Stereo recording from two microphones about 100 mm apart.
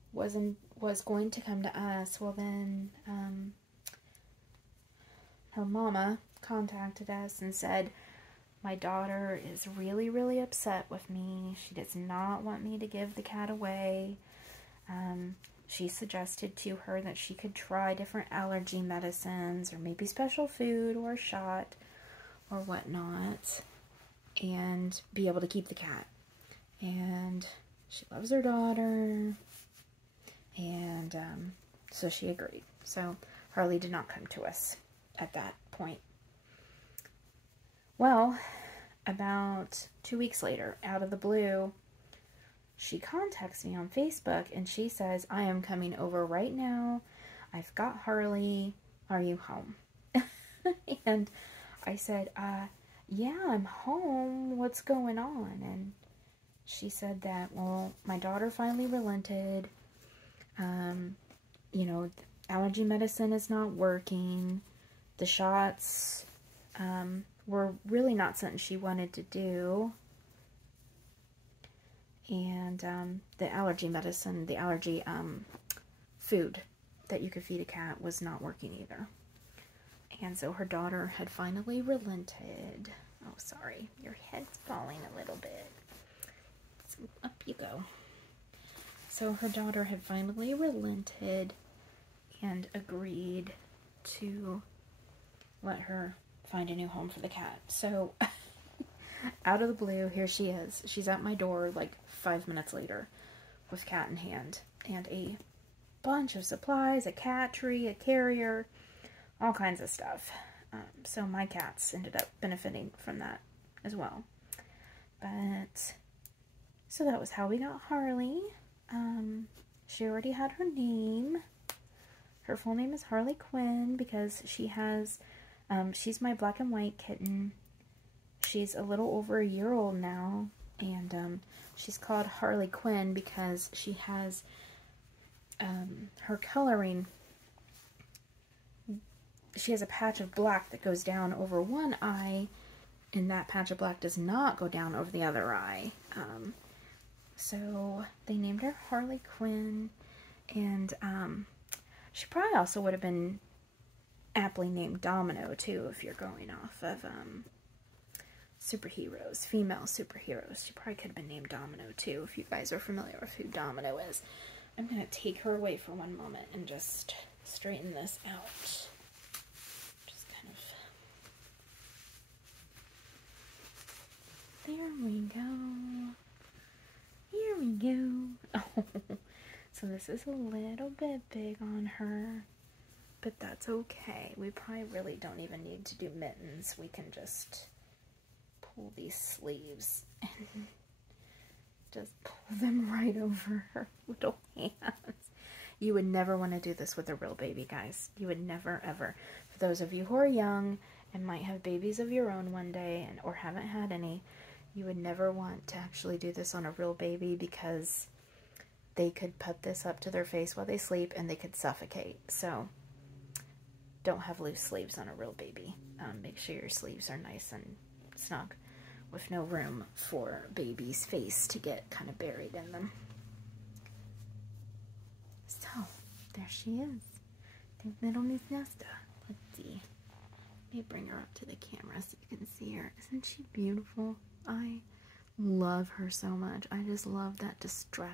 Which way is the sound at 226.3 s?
30° right (ahead or behind).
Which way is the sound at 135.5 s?
45° right (ahead or behind).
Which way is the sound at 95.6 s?
50° right (ahead or behind).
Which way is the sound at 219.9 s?
45° right (ahead or behind).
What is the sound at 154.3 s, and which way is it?
Speech, 30° right (ahead or behind).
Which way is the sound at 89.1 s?
60° right (ahead or behind).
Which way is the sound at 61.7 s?
35° right (ahead or behind).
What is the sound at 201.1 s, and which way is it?
Speech, centre (ahead or behind).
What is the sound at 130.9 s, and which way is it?
Speech, 35° right (ahead or behind).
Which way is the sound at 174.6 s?
50° right (ahead or behind).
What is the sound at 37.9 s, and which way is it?
Speech, 25° right (ahead or behind).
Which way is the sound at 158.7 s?
25° right (ahead or behind).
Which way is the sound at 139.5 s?
30° right (ahead or behind).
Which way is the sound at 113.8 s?
25° right (ahead or behind).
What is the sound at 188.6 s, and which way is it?
Speech, 35° right (ahead or behind).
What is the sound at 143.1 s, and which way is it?
Speech, 40° right (ahead or behind).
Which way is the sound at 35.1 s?
55° right (ahead or behind).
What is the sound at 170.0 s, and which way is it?
Whispering, 60° right (ahead or behind).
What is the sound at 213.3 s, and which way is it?
Tick-tock, 25° right (ahead or behind).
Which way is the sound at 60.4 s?
35° right (ahead or behind).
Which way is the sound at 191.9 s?
35° right (ahead or behind).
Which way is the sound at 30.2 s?
45° right (ahead or behind).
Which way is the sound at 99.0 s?
30° right (ahead or behind).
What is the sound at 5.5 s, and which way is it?
Speech, 45° right (ahead or behind).